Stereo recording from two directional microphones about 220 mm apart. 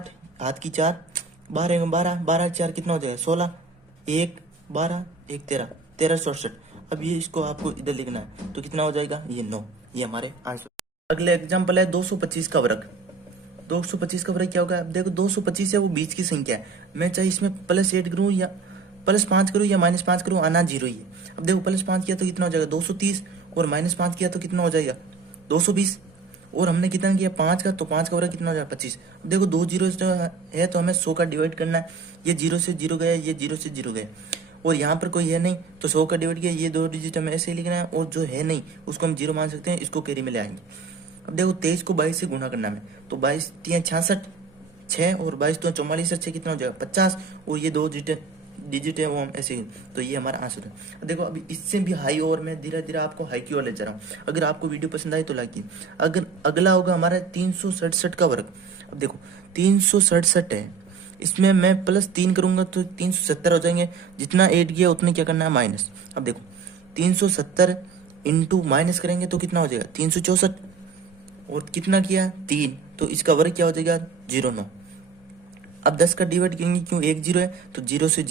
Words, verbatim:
हाथ की चार, बारह में बारह, बारह चार कितना हो जाएगा सोलह, एक बारह एक तेरह, तेरह सड़सठ। अब ये इसको आपको इधर लिखना है तो कितना हो जाएगा ये नौ, ये हमारे आंसर। अगले एग्जाम्पल है दो सौ पच्चीस का वर्ग। दो सौ पच्चीस का वर्ग क्या होगा? अब देखो दो सौ पच्चीस है वो बीच की संख्या है, मैं चाहे इसमें प्लस एट करूँ या प्लस पांच करूँ या माइनस पांच करूँ, आना जीरो ही है। अब देखो प्लस पांच किया तो कितना हो जाएगा दो सौ तीस, और माइनस पांच किया तो कितना हो जाएगा दो सौ बीस, और हमने कितना किया पांच का, तो पांच का वर्ग कितना हो जाएगा पच्चीस। अब देखो दो जीरो है तो हमें सौ का डिवाइड करना है, ये जीरो से जीरो गया, ये जीरो से जीरो गया, और यहाँ पर कोई है नहीं तो सौ का डिवाइड किया, ये दो डिजिट हमें ऐसे ही लिखना है, और जो है नहीं उसको हम जीरो मान सकते हैं, इसको कैरी में ले आएंगे। अब देखो तेईस को बाईस से गुणा करना है, तो बाईस तीन छियासठ, छः और बाईस तो चौवालीस, छः कितना हो जाएगा पचास, और ये दो डिजिट डिजिट है वो हम ऐसे ही, तो ये हमारा आंसर है। देखो अभी इससे भी हाई और मैं धीरे धीरे आपको हाई की ओर ले जा रहा हूँ। अगर आपको वीडियो पसंद आई तो लाइक कीजिए। अगर अगला होगा हमारा तीन सौ सड़सठ का वर्ग। अब देखो तीन सौ सड़सठ है, इसमें मैं प्लस तीन करूंगा तो तीन सौ सत्तर हो जाएंगे, जितना एट किया उतने क्या करना है माइनस। अब देखो तीन सौ सत्तर इंटू माइनस करेंगे तो कितना हो जाएगा तीन सौ चौसठ, और कितना किया तीन, तो इसका वर्ग क्या हो जाएगा जीरो नौ। अब दस का डिवाइड करेंगे, क्यों एक जीरो है तो जीरो से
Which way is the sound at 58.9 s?
50° right (ahead or behind).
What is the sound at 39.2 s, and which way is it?
A man's voice, 45° right (ahead or behind).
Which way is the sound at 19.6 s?
60° right (ahead or behind).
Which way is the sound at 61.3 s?
60° right (ahead or behind).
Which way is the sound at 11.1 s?
65° right (ahead or behind).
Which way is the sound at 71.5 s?
45° right (ahead or behind).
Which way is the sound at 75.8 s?
40° right (ahead or behind).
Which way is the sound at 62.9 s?
45° right (ahead or behind).